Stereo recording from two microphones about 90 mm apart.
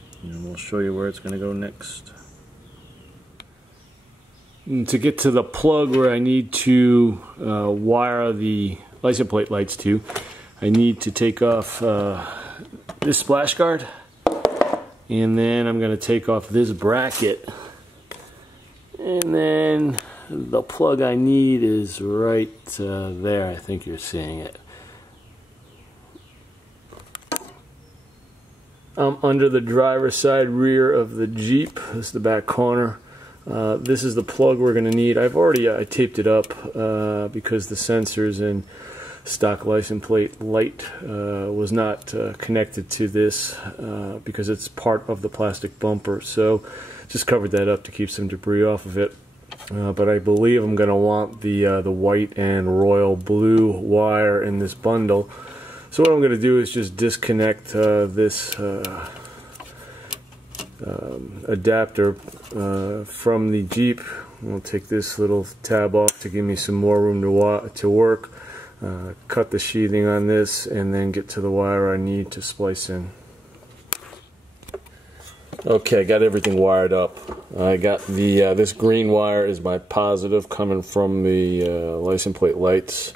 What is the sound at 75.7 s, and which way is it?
Speech, 30° right (ahead or behind).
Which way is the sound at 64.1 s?
20° right (ahead or behind).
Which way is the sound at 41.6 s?
25° right (ahead or behind).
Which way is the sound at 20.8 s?
30° left (ahead or behind).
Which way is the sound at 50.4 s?
25° right (ahead or behind).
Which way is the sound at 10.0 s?
10° right (ahead or behind).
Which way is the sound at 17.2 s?
40° right (ahead or behind).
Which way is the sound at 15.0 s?
15° right (ahead or behind).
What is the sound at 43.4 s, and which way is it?
Speech, 20° right (ahead or behind).